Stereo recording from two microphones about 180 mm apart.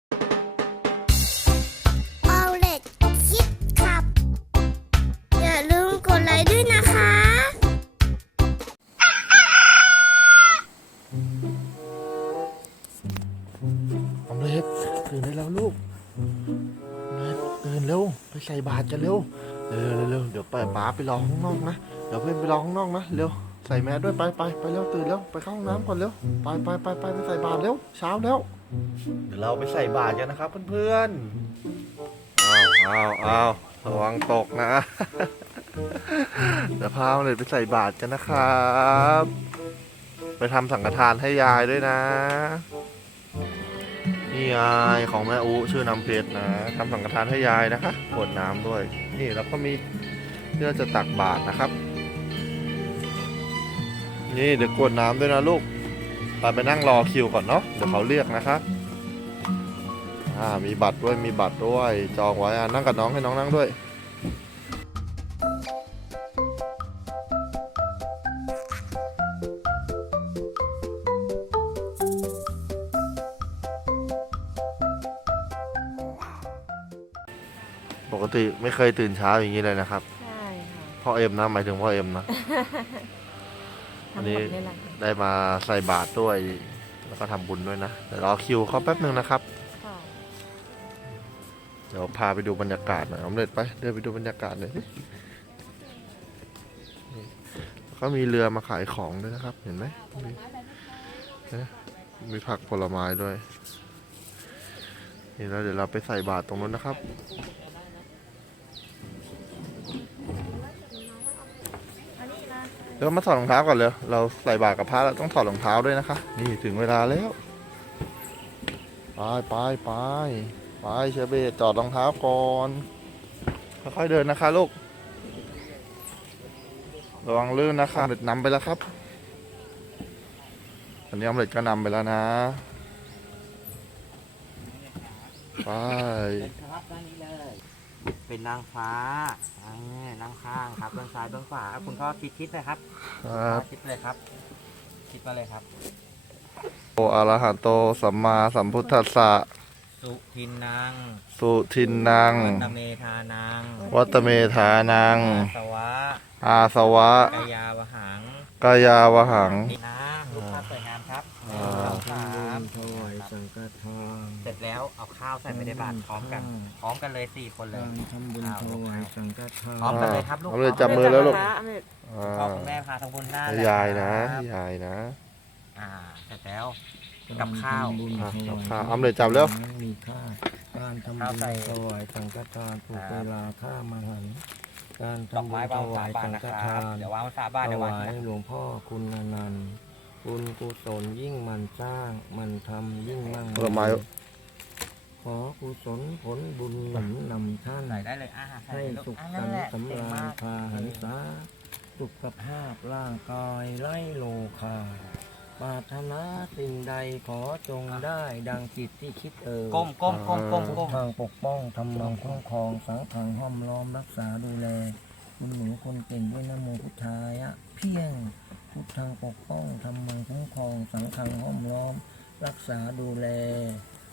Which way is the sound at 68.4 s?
Centre (ahead or behind).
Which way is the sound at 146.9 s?
5° left (ahead or behind).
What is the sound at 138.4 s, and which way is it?
Speech, 10° left (ahead or behind).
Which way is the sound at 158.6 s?
10° left (ahead or behind).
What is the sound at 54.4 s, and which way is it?
Speech, centre (ahead or behind).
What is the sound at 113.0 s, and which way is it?
Speech, 5° left (ahead or behind).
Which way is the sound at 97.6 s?
5° left (ahead or behind).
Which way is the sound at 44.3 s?
Centre (ahead or behind).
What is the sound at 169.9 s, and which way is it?
Speech, centre (ahead or behind).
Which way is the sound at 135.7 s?
Centre (ahead or behind).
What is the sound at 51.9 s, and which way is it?
Music, 50° left (ahead or behind).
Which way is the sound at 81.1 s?
Centre (ahead or behind).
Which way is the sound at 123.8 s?
Centre (ahead or behind).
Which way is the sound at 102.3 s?
Centre (ahead or behind).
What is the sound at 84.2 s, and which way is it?
Speech, centre (ahead or behind).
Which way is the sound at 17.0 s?
Centre (ahead or behind).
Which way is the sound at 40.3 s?
Centre (ahead or behind).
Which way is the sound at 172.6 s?
10° right (ahead or behind).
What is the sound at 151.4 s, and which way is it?
Speech, centre (ahead or behind).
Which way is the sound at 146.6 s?
5° right (ahead or behind).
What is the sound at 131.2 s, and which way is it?
Speech, centre (ahead or behind).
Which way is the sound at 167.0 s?
5° left (ahead or behind).